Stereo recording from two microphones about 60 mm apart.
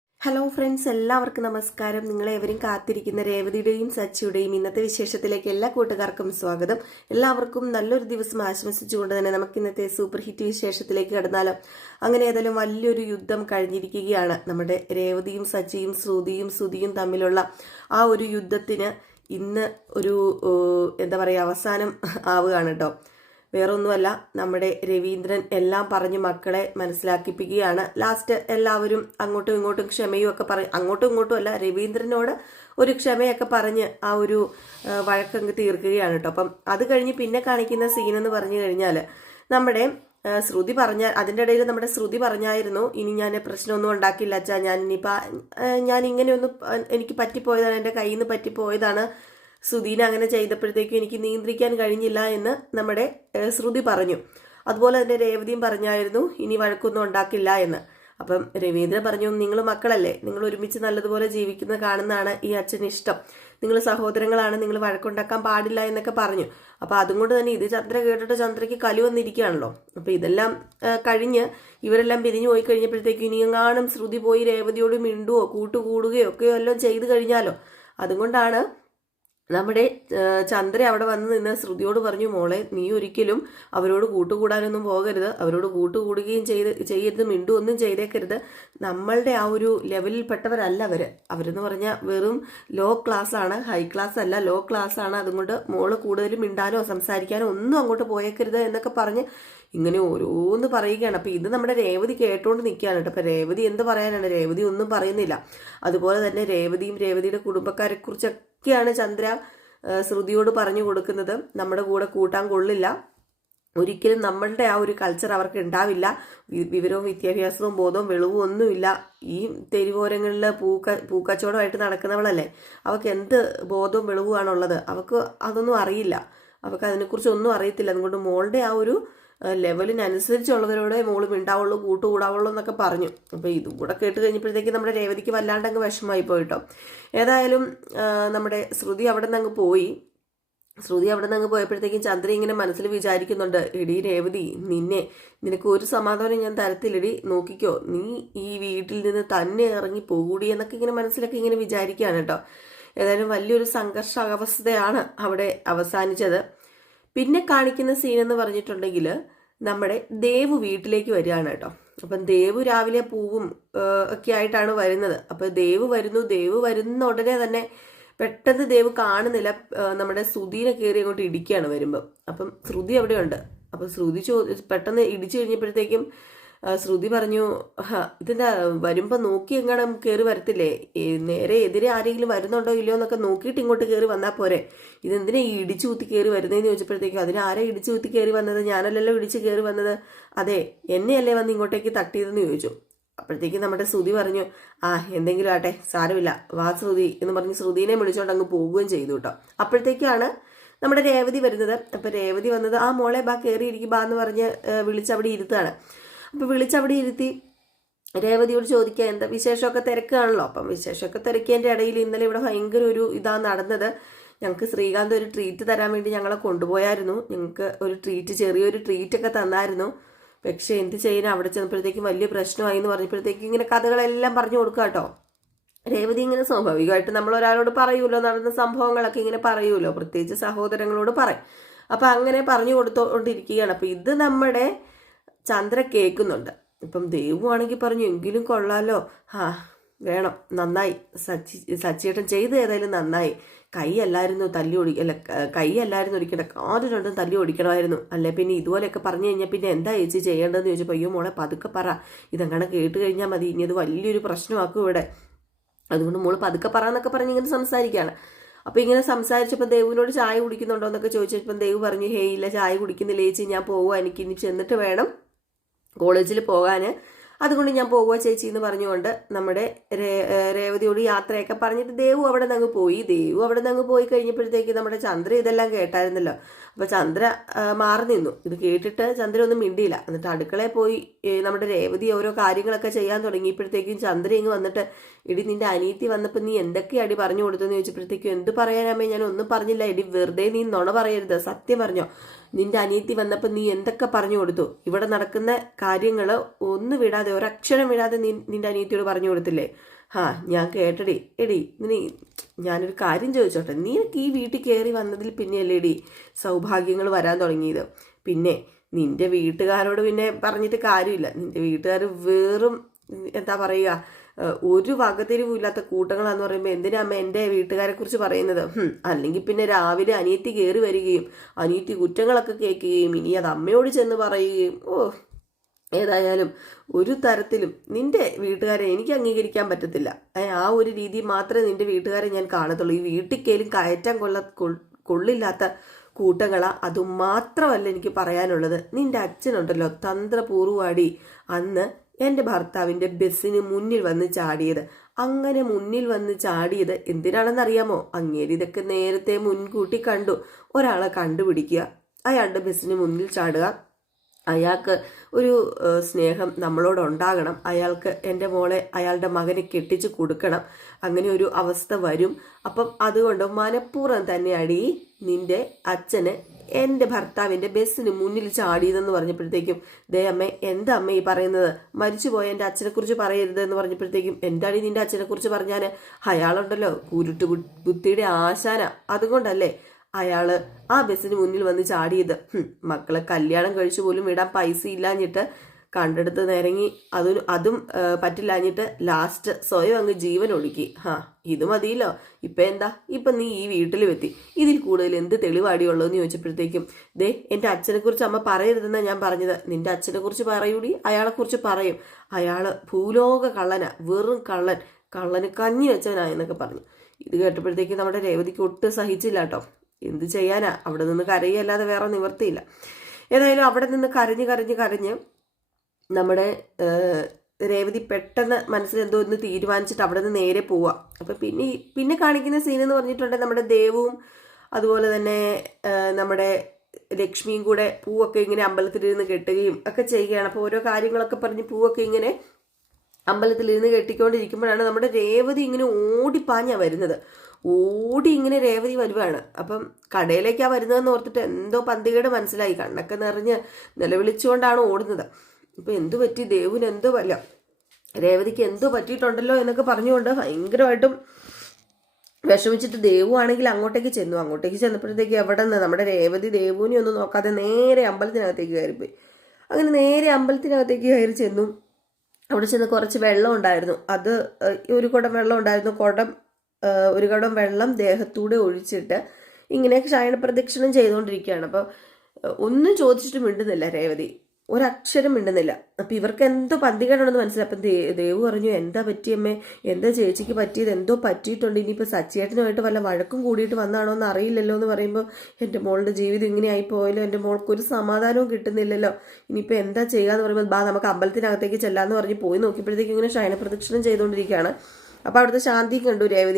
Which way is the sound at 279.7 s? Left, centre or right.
Left.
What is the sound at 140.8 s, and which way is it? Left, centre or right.
Speech, left.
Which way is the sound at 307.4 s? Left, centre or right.
Left.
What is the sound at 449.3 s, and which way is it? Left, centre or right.
Speech, left.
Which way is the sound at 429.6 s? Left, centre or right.
Left.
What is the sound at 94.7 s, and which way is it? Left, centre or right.
Speech, left.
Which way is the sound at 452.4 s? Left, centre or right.
Left.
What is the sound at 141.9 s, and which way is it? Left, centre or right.
A woman's voice, left.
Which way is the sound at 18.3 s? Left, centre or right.
Left.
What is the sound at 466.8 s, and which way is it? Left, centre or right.
A woman's voice, left.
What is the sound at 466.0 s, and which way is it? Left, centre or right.
A woman's voice, left.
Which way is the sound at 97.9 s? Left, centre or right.
Left.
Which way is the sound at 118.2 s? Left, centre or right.
Left.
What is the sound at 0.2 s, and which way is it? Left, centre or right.
Speech, left.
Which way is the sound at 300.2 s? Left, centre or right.
Left.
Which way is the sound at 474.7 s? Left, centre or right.
Left.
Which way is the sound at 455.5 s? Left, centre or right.
Left.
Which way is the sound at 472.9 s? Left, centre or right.
Centre.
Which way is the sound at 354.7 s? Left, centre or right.
Left.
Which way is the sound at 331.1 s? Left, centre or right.
Left.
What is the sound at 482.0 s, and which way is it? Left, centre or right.
A woman's voice, left.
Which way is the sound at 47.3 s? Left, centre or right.
Left.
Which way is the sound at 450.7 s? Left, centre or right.
Centre.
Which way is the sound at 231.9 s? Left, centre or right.
Left.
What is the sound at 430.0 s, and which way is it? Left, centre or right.
A woman's voice, left.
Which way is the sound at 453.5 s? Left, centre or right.
Left.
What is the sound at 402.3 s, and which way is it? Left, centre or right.
Speech, left.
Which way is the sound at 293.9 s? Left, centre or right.
Left.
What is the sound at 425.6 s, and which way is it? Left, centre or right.
A woman's voice, left.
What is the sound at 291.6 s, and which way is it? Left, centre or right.
A woman's voice, left.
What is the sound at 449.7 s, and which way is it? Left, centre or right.
A woman's voice, left.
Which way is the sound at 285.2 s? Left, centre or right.
Left.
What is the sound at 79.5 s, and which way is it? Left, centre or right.
Speech, left.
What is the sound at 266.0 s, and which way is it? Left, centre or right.
A woman's voice, left.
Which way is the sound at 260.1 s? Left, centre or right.
Left.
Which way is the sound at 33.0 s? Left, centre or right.
Left.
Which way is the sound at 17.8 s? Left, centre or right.
Left.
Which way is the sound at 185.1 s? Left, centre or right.
Left.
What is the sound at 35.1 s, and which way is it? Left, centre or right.
Speech, left.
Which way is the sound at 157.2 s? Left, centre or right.
Left.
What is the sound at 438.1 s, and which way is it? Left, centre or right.
A woman's voice, left.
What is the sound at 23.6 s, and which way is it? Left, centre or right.
Speech, left.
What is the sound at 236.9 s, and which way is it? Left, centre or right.
A woman's voice, left.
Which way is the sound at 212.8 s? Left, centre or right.
Left.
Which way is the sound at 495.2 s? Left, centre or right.
Left.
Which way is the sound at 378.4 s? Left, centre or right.
Left.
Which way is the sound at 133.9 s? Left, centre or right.
Left.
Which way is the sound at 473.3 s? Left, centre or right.
Left.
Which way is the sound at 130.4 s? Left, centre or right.
Left.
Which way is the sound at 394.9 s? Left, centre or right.
Left.